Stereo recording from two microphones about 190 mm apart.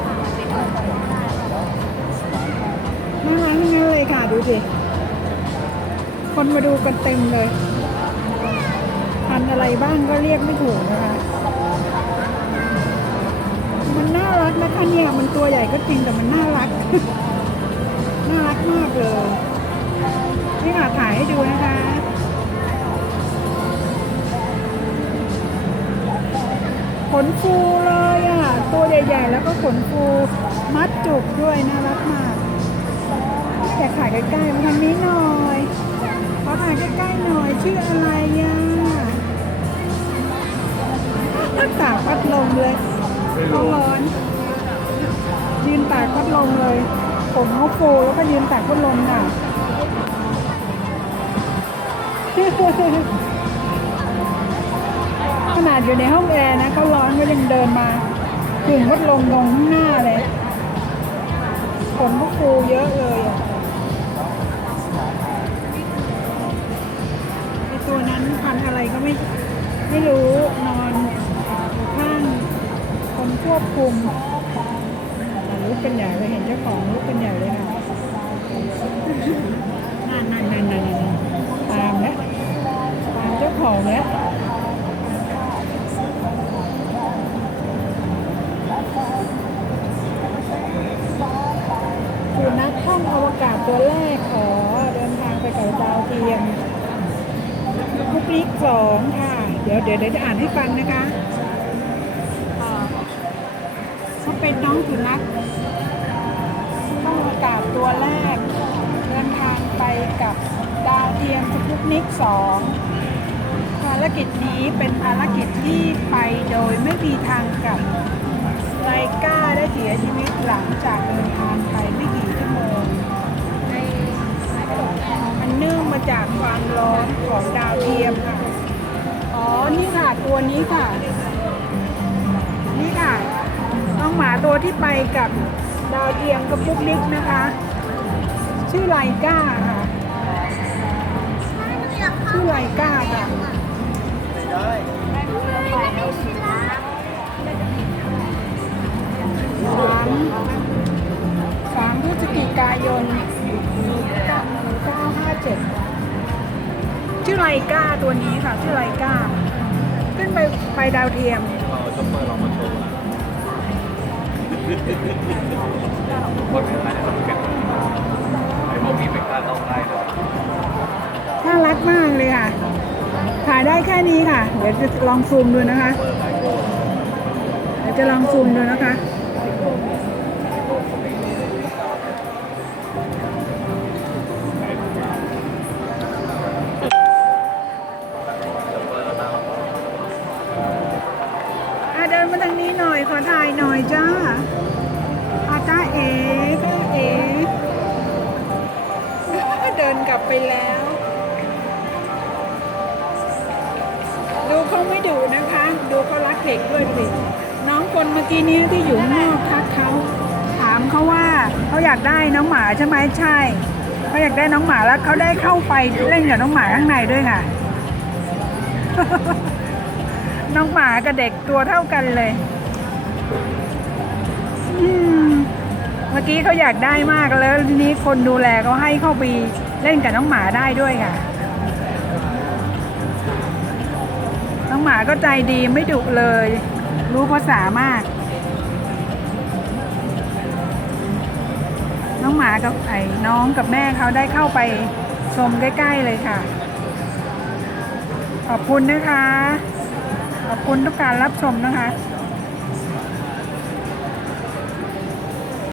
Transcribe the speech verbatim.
น่ารักทั้งนั้นเลยค่ะดูสิคนมาดูกันเต็มเลยพันอะไรบ้างก็เรียกไม่ถูกนะคะมันน่ารักนะคะเนี่ยมันตัวใหญ่ก็จริงแต่มันน่ารักน่ารักมากเลยนี่ค่ะถ่ายให้ดูนะคะขนฟูเลยอ่ะตัวใหญ่ๆแล้วก็ขนฟูมัดจุกด้วยน่ารักมากแค่ถ่ายใกล้ๆมาทางนี้หน่อยขอถ่ายใกล้ๆหน่อยชื่ออะไรอ่ะตากพัดลมเลยร้อนยืนตากพัดลมเลยผมเขาฟูแล้วก็ยืนตากพัดลมน่ะขนาดอยู่ในห้องแอร์นะเขาร้อนก็ยังเดินมาถึงพัดลมลงข้างหน้าเลยขนเขาฟูเยอะเลยอ่ะไอตัวนั้นพันอะไรก็ไม่ไม่รู้นอนข้างคนควบคุมลุกเป็นใหญ่เลยเห็นเจ้าของลุกเป็นใหญ่เลยค่ะนั่นนั่นนั่นนั่นตามแล้วตามเจ้าของแล้วคือนักท่องอวกาศตัวแรกขอเดินทางไปกับดาวเทียมคุกลิกสองค่ะเดี๋ยวเดี๋ยวเดี๋ยวจะอ่านให้ฟังนะคะเขาเป็นน้องสุนัขท่องอวกาศตัวแรกเดินทางไปกับดาวเทียมสปุตนิกสองภารกิจนี้เป็นภารกิจที่ไปโดยไม่มีทางกลับไลก้าได้เสียชีวิตหลังจากเดินทางไปไม่กี่ชั่วโมงมันเนื่องมาจากความร้อนของดาวเทียมค่ะอ๋อนี่ค่ะตัวนี้ค่ะนี่ค่ะน้องหมาตัวที่ไปกับดาวเทียมกับปุ๊กนิกนะคะชื่อไลก้าค่ะชื่อไลก้าค่ะสามสามพฤศจิกายนเก้าห้าเจ็ดชื่อไลก้าตัวนี้ค่ะชื่อไลก้าขึ้นไปไปดาวเทียมเราช็อปเปอร์เรามาโชว์คนเป็นใครในสังเกตไอ้พวกนี้เป็นการเอาได้เลยน่ารักมากเลยค่ะถ่ายได้แค่นี้ค่ะเดี๋ยวจะลองซูมดูนะคะเดี๋ยวจะลองซูมดูนะคะเดินมาทางนี้หน่อยขอถ่ายหน่อยจ้าอาจ้าเอ๋จ้าเอ๋เดินกลับไปแล้วดูเขาไม่ดุนะคะดูเขารักเด็กด้วยสิน้องคนเมื่อกี้นี้ที่อยู่นอกทักเขาถามเขาว่าเขาอยากได้น้องหมาใช่ไหมใช่เขาอยากได้น้องหมาแล้วเขาได้เข้าไปเล่นกับน้องหมาข้างในด้วยค่ะน้องหมากับเด็กตัวเท่ากันเลยเมื่อกี้เขาอยากได้มากแล้วทีนี้คนดูแลเขาให้เข้าไปเล่นกับน้องหมาได้ด้วยค่ะน้องหมาก็ใจดีไม่ดุเลยรู้ภาษามากน้องหมากับไอ้น้องกับแม่เขาได้เข้าไปชมใกล้ๆเลยค่ะขอบคุณนะคะขอบคุณทุกการรับชมนะคะ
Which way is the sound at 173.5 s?
15° left (ahead or behind).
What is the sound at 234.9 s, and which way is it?
Speech, 5° left (ahead or behind).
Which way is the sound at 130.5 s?
25° left (ahead or behind).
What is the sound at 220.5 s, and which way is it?
Speech, 5° left (ahead or behind).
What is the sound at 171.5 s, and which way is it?
Speech, 15° left (ahead or behind).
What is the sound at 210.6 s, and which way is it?
Vehicle, 20° left (ahead or behind).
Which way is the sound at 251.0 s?
5° left (ahead or behind).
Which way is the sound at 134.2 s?
10° left (ahead or behind).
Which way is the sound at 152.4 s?
20° left (ahead or behind).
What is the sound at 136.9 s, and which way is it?
Speech, 10° left (ahead or behind).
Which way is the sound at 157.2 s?
5° right (ahead or behind).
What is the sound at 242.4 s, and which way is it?
Speech, 5° left (ahead or behind).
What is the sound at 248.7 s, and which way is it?
Speech, 10° left (ahead or behind).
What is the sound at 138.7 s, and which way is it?
Speech, 15° left (ahead or behind).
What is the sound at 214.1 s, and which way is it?
Speech, 10° left (ahead or behind).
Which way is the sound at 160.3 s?
10° left (ahead or behind).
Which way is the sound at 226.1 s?
5° left (ahead or behind).